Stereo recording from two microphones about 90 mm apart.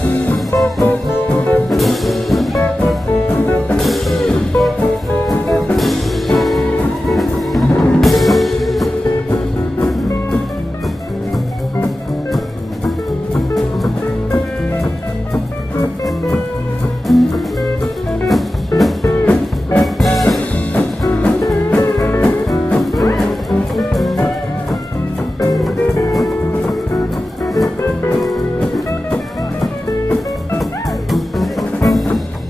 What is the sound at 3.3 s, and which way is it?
Music, 15° left (ahead or behind).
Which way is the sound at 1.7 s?
Centre (ahead or behind).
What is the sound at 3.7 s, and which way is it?
Music, centre (ahead or behind).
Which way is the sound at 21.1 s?
15° left (ahead or behind).